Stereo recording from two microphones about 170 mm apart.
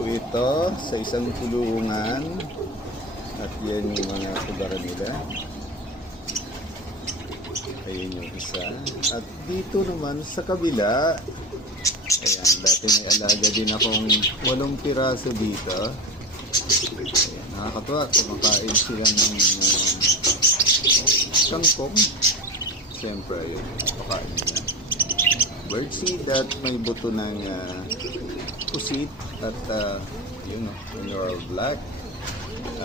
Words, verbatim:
Ito sa isang kulungan at yan yung mga tubaran nila. Ayan yung isa. At dito naman sa kabila, ayan, dati may alaga din akong walong piraso dito. Ayan, nakakatuwa, kumakain sila ng uh, kangkong. Siyempre, ayan, pakain nila. Birdseed at may buto ng uh, pusit at uh, yun know, mineral black.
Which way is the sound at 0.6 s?
25° left (ahead or behind).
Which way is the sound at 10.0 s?
25° left (ahead or behind).